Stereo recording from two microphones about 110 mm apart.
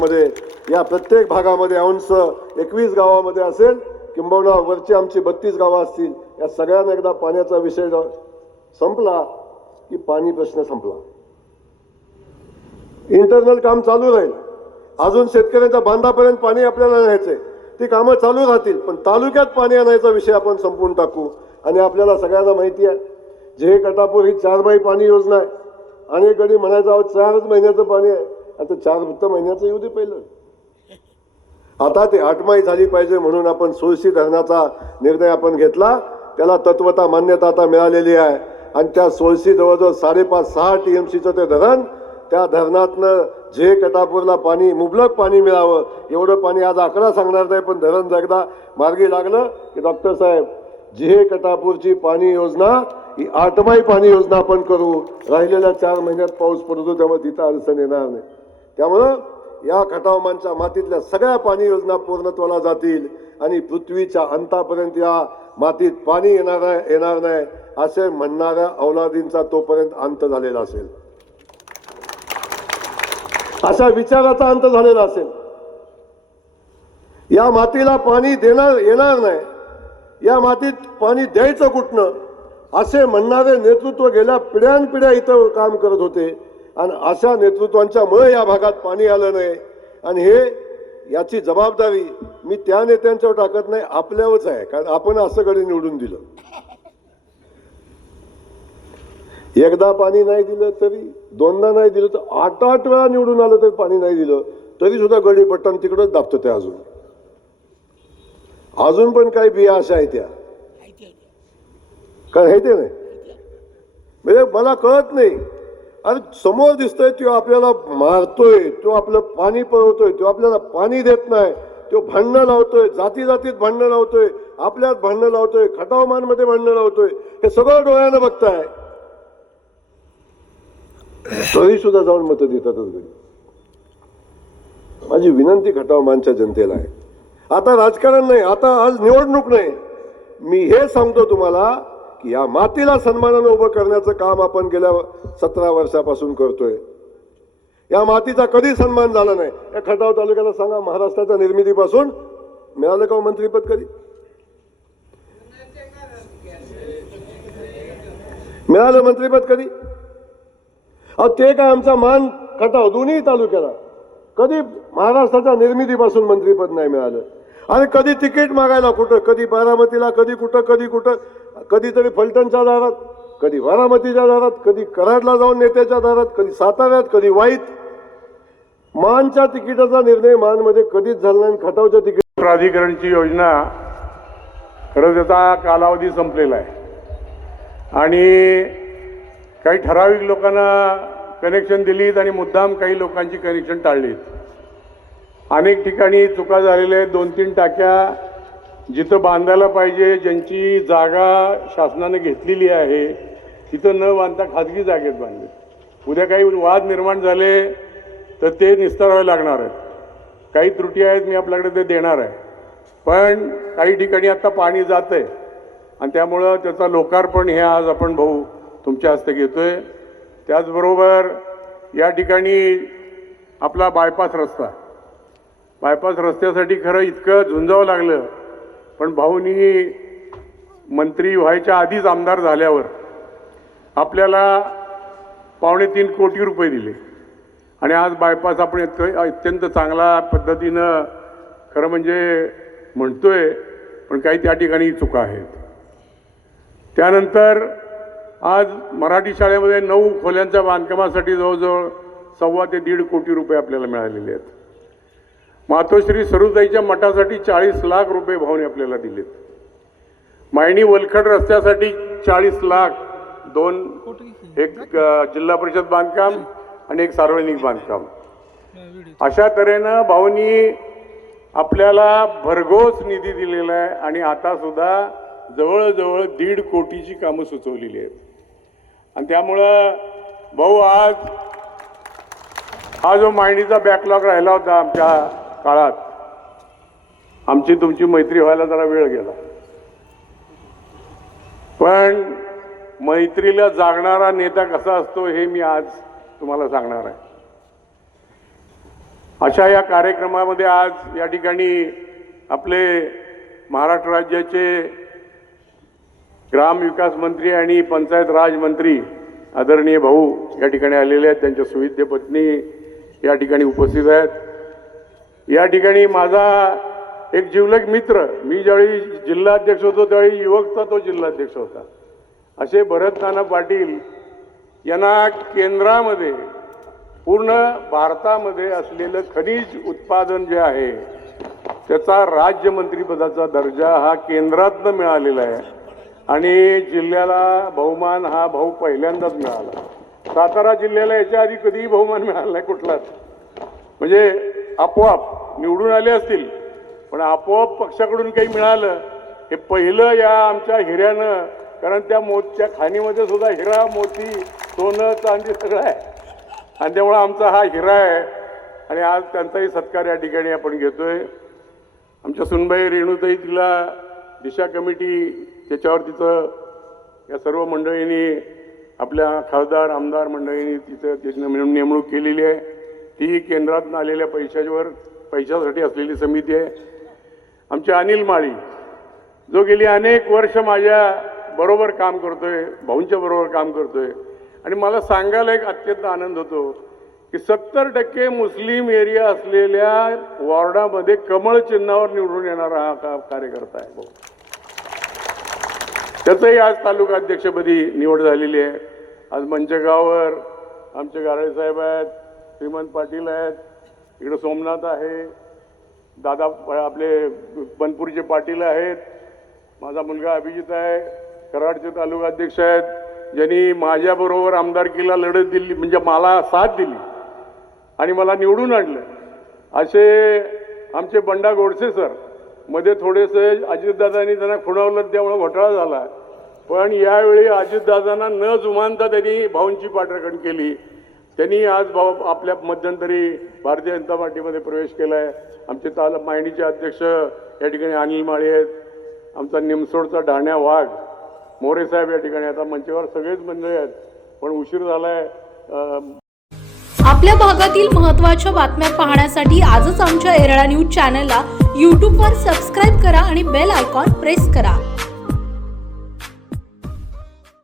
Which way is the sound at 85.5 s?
30° left (ahead or behind).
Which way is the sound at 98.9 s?
40° left (ahead or behind).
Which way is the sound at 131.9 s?
45° left (ahead or behind).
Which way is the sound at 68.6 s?
35° left (ahead or behind).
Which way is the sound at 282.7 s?
35° left (ahead or behind).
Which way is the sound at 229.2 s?
20° left (ahead or behind).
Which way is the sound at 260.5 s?
25° left (ahead or behind).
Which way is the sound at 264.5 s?
40° left (ahead or behind).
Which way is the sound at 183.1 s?
15° left (ahead or behind).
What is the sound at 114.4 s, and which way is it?
A man's voice, 35° left (ahead or behind).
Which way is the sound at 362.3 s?
25° left (ahead or behind).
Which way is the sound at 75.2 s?
55° left (ahead or behind).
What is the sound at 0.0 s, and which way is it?
Speech, 40° left (ahead or behind).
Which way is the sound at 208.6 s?
30° left (ahead or behind).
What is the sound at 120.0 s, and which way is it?
A man's voice, 40° left (ahead or behind).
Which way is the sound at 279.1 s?
85° left.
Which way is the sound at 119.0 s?
40° left (ahead or behind).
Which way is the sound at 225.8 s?
25° left (ahead or behind).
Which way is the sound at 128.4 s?
20° left (ahead or behind).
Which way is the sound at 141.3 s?
65° left (ahead or behind).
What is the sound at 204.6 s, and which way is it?
A man's voice, 35° left (ahead or behind).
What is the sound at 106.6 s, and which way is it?
A man's voice, 50° left (ahead or behind).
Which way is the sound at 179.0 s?
30° left (ahead or behind).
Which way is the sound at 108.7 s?
35° left (ahead or behind).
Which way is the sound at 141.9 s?
45° left (ahead or behind).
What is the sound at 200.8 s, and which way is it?
A man's voice, 45° left (ahead or behind).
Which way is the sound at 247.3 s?
35° left (ahead or behind).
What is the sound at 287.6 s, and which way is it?
A man's voice, 25° left (ahead or behind).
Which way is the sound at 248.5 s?
20° left (ahead or behind).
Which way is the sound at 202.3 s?
70° left (ahead or behind).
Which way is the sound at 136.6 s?
35° left (ahead or behind).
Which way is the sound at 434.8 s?
40° left (ahead or behind).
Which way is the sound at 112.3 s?
30° left (ahead or behind).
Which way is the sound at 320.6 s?
35° left (ahead or behind).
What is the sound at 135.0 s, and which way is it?
A man's voice, 45° left (ahead or behind).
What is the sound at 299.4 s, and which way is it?
A man's voice, 25° left (ahead or behind).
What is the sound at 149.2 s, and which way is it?
A man's voice, 45° left (ahead or behind).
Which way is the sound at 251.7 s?
25° left (ahead or behind).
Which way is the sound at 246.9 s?
20° left (ahead or behind).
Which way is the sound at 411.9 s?
35° left (ahead or behind).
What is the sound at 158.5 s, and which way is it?
A man's voice, 45° left (ahead or behind).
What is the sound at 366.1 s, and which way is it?
A man's voice, 40° left (ahead or behind).